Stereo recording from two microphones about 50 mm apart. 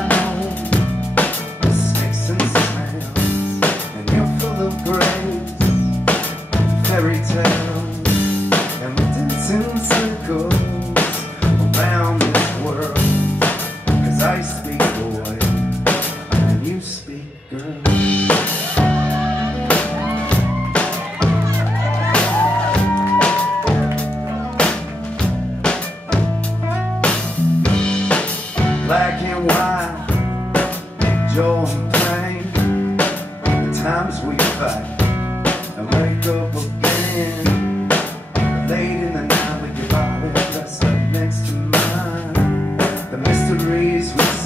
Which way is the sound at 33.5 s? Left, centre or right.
Left.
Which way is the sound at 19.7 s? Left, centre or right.
Left.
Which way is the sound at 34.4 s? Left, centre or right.
Left.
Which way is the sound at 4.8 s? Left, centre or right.
Left.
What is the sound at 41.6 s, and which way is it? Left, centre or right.
Music, left.